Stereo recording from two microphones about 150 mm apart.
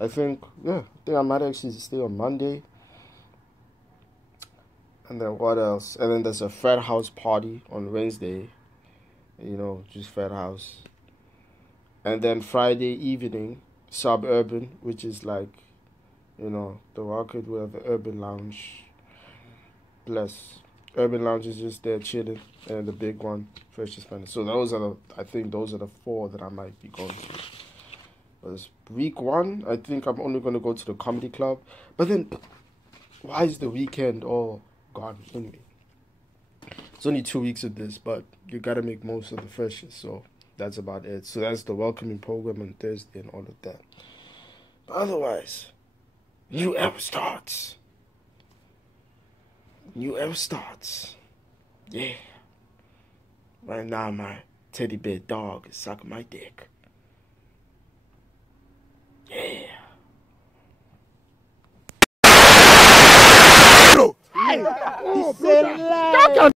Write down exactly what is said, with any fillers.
I think, yeah, I think I might actually stay on Monday. And then what else? And then there's a frat house party on Wednesday. You know, just frat house. And then Friday evening, Suburban, which is like, you know, the market where the Urban Lounge. Plus, Urban Lounge is just there chilling, and the big one, Fresh Spanish. So those are the, I think those are the four that I might be going to. But week one, I think I'm only going to go to the comedy club. But then, why is the weekend all gone anyway? It's only two weeks of this, but you got to make most of the freshes, so that's about it. So that's the welcoming program on Thursday and all of that. But otherwise, new era starts. New era starts. Yeah. Right now, my teddy bear dog is sucking my dick. Yeah. Hey, he said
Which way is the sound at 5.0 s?
20° left (ahead or behind).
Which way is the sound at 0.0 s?
15° left (ahead or behind).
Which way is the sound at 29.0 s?
10° left (ahead or behind).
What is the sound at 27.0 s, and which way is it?
Speech, 45° left (ahead or behind).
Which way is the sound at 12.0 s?
10° left (ahead or behind).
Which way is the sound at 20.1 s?
15° left (ahead or behind).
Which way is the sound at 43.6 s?
25° left (ahead or behind).